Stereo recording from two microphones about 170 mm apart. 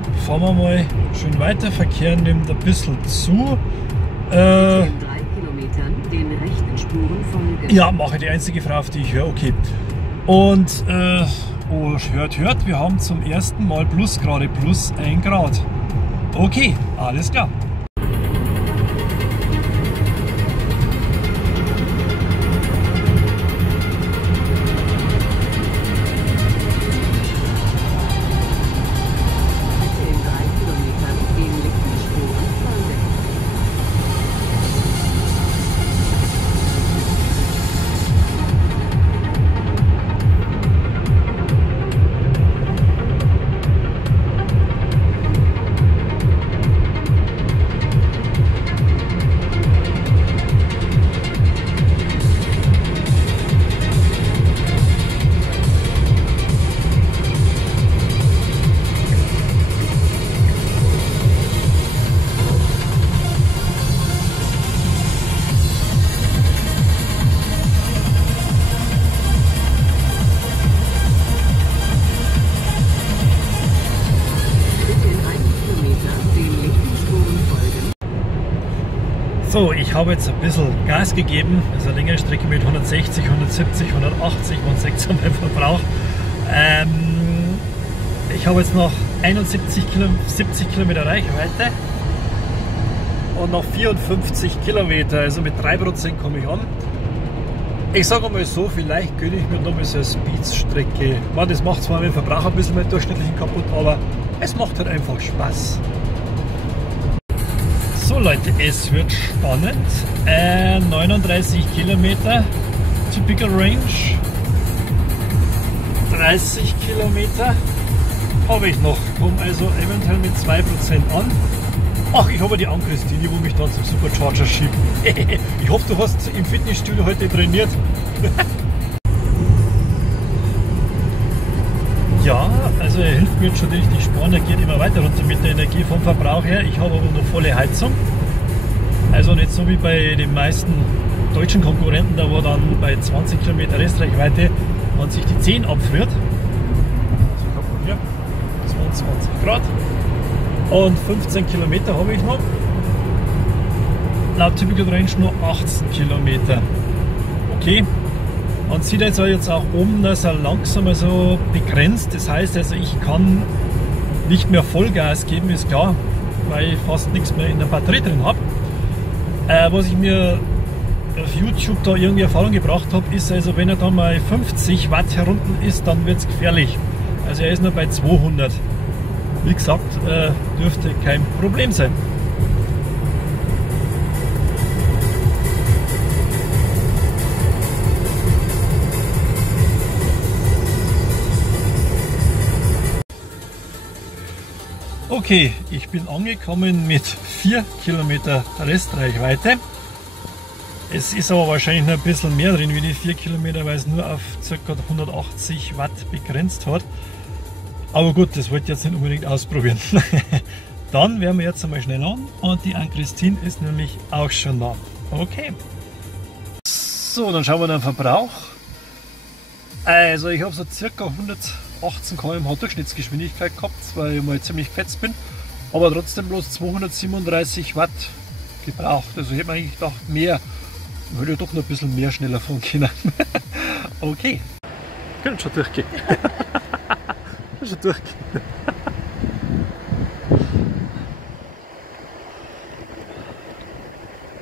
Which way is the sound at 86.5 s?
5° right (ahead or behind).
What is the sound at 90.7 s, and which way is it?
Speech, 10° right (ahead or behind).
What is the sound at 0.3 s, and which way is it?
Speech, centre (ahead or behind).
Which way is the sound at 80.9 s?
5° right (ahead or behind).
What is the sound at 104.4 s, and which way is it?
Speech, 20° right (ahead or behind).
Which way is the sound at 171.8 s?
5° right (ahead or behind).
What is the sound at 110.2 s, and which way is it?
Music, 5° right (ahead or behind).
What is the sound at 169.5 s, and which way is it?
Speech, 5° right (ahead or behind).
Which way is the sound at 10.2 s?
Centre (ahead or behind).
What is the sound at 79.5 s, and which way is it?
Vehicle, 10° right (ahead or behind).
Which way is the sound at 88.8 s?
5° right (ahead or behind).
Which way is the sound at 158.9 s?
5° right (ahead or behind).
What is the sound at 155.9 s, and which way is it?
Speech, 5° right (ahead or behind).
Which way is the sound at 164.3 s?
5° right (ahead or behind).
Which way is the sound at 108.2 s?
5° right (ahead or behind).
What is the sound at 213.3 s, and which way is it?
Speech, 10° right (ahead or behind).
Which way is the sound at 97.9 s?
15° right (ahead or behind).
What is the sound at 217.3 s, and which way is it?
Speech, 20° right (ahead or behind).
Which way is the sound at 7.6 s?
5° right (ahead or behind).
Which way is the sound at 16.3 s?
5° right (ahead or behind).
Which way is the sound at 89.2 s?
5° right (ahead or behind).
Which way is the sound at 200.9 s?
10° right (ahead or behind).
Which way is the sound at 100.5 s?
15° right (ahead or behind).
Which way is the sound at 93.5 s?
15° right (ahead or behind).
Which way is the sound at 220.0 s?
20° right (ahead or behind).